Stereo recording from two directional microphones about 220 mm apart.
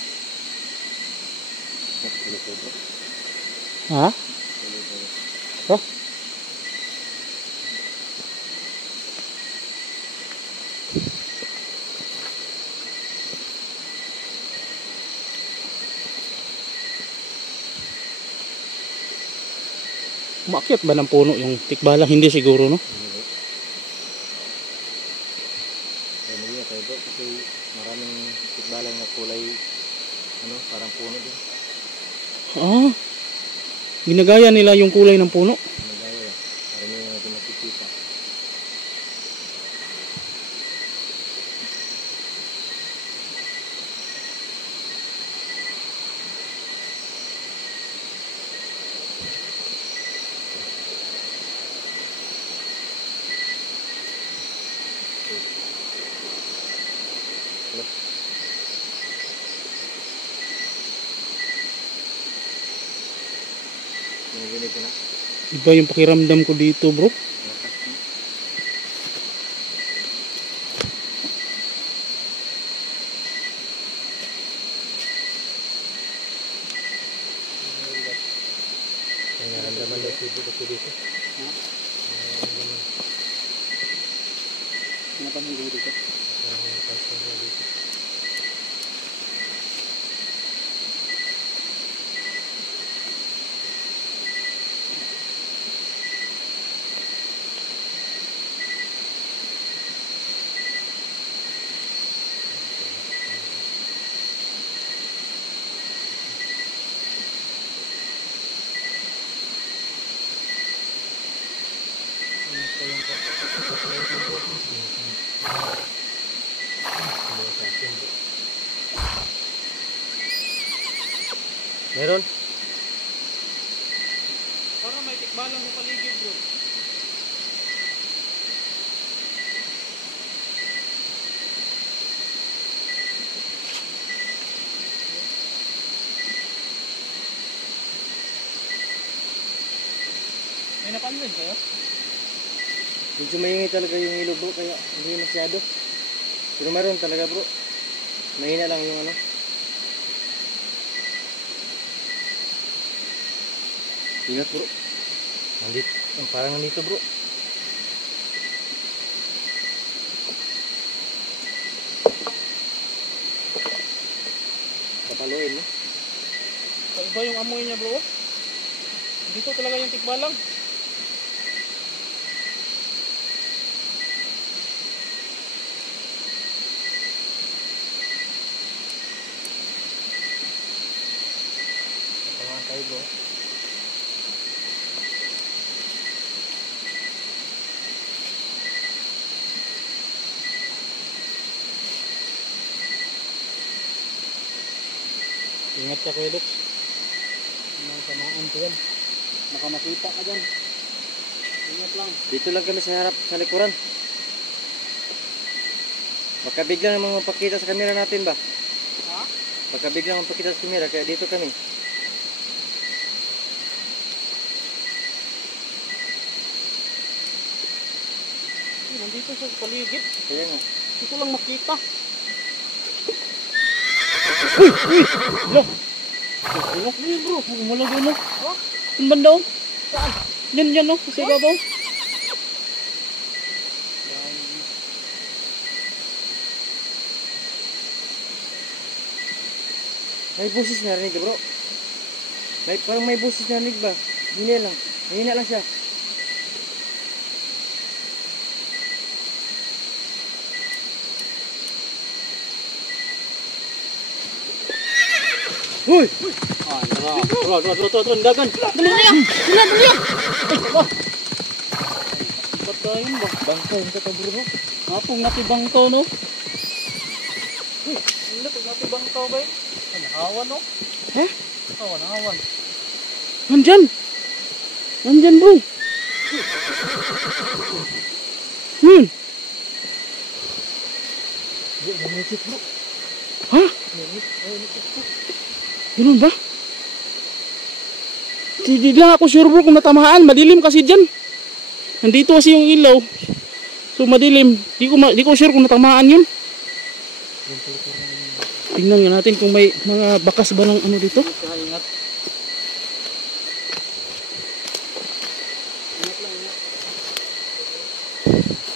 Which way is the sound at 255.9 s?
45° right (ahead or behind).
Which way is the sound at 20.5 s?
20° right (ahead or behind).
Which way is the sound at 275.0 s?
20° right (ahead or behind).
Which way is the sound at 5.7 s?
20° right (ahead or behind).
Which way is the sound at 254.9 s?
Centre (ahead or behind).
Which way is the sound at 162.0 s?
20° left (ahead or behind).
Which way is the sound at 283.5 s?
50° right (ahead or behind).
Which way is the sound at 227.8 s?
Centre (ahead or behind).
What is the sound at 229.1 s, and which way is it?
Speech, 35° right (ahead or behind).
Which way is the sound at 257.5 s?
35° right (ahead or behind).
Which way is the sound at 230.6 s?
40° right (ahead or behind).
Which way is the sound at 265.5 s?
45° right (ahead or behind).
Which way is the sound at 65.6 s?
40° right (ahead or behind).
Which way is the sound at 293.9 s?
25° right (ahead or behind).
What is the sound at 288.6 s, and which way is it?
Speech, 20° right (ahead or behind).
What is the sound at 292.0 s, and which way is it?
Speech, 40° right (ahead or behind).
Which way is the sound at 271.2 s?
50° right (ahead or behind).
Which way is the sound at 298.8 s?
55° right (ahead or behind).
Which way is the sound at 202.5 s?
45° right (ahead or behind).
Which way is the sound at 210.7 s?
45° right (ahead or behind).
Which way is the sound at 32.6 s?
35° right (ahead or behind).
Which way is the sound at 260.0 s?
Centre (ahead or behind).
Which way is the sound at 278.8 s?
45° right (ahead or behind).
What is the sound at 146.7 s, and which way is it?
Speech, 40° right (ahead or behind).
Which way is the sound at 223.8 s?
Centre (ahead or behind).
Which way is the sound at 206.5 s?
45° right (ahead or behind).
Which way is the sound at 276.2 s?
Centre (ahead or behind).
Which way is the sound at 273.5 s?
5° right (ahead or behind).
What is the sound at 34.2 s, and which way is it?
Speech, 40° right (ahead or behind).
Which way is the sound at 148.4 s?
40° right (ahead or behind).